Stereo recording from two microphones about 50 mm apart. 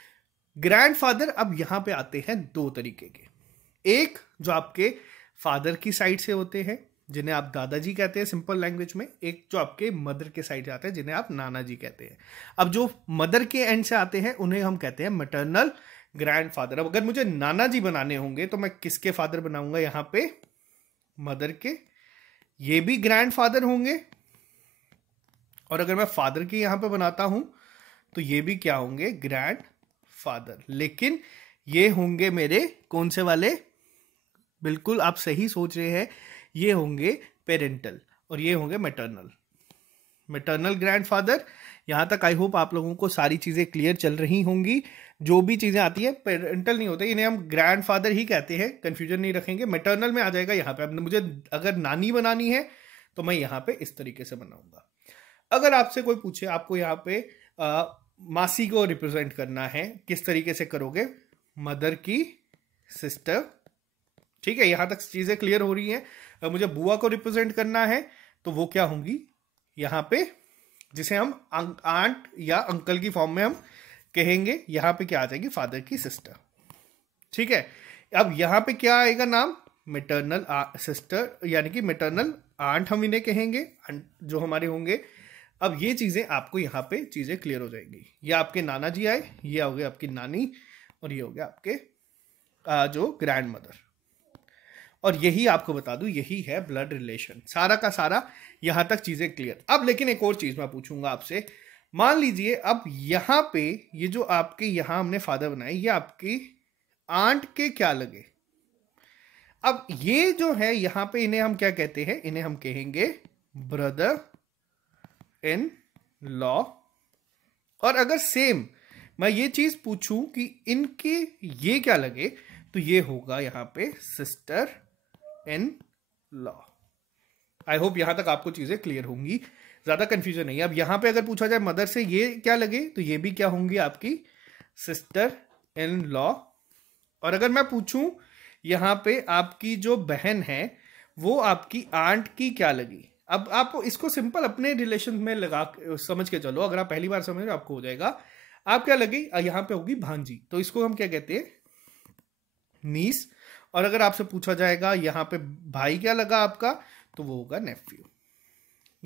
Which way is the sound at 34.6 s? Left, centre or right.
Left.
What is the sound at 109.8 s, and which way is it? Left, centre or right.
Speech, left.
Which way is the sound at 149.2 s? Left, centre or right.
Left.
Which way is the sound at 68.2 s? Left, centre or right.
Centre.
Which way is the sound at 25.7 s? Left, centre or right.
Left.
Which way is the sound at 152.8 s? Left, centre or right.
Left.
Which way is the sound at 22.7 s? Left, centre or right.
Left.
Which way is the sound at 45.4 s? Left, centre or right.
Left.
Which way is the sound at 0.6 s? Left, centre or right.
Left.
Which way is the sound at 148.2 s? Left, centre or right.
Left.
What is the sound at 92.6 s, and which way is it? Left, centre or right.
Speech, left.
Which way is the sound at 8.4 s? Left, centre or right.
Left.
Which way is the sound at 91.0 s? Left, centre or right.
Left.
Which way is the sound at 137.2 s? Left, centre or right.
Left.